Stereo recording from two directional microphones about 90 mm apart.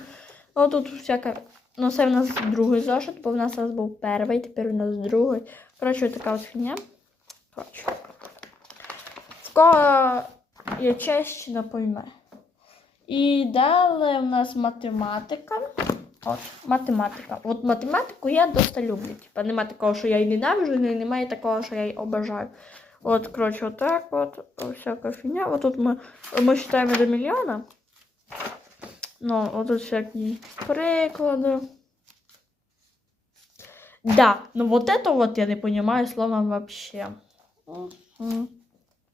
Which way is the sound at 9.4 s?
15° left (ahead or behind).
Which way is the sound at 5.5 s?
20° left (ahead or behind).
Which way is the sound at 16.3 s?
20° left (ahead or behind).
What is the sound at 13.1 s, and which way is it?
A woman's voice, 65° left (ahead or behind).